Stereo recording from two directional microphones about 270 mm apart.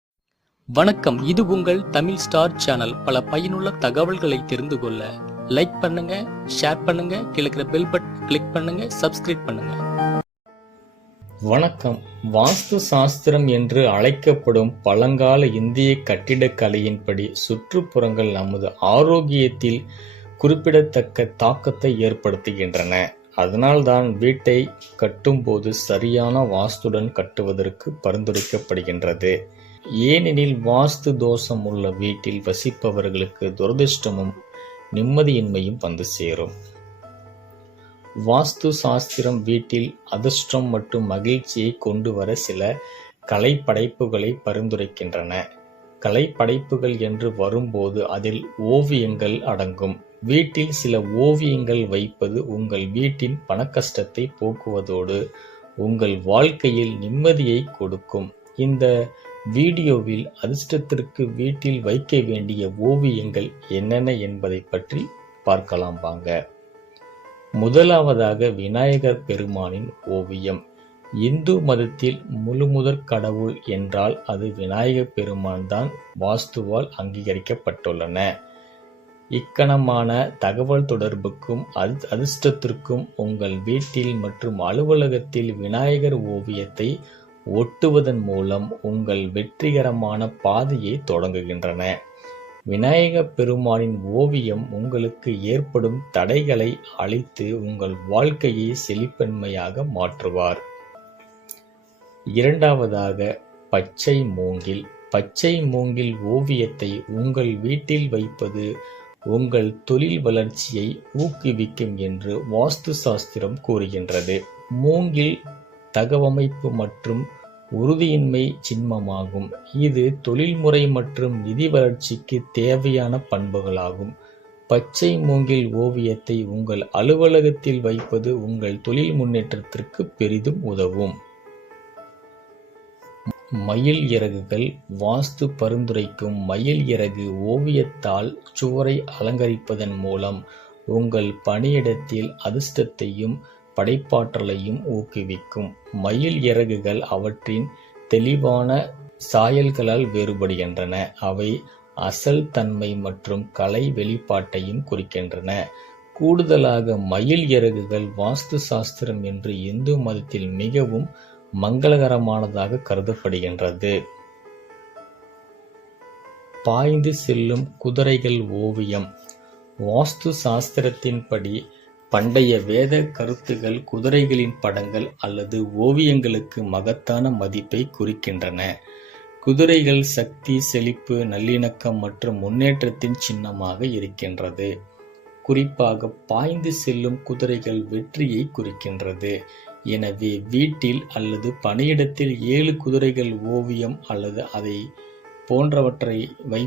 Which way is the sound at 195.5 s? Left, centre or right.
Right.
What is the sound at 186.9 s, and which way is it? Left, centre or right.
Speech, right.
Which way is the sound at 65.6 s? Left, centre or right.
Right.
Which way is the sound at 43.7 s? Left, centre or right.
Right.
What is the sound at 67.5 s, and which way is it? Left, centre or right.
Speech, centre.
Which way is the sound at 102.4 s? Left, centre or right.
Right.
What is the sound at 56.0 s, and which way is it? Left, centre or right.
Speech, right.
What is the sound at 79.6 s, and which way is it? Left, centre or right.
Speech, centre.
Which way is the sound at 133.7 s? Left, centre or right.
Right.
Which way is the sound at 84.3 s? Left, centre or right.
Centre.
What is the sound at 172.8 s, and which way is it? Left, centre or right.
Speech, right.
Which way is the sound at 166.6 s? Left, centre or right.
Right.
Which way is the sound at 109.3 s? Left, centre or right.
Centre.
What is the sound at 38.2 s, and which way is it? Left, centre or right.
Speech, right.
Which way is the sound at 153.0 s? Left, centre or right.
Right.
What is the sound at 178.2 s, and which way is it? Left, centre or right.
Speech, right.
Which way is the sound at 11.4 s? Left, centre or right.
Right.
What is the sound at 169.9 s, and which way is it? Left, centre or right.
Speech, centre.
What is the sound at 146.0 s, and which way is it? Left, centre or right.
Speech, right.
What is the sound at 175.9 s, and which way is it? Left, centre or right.
Speech, right.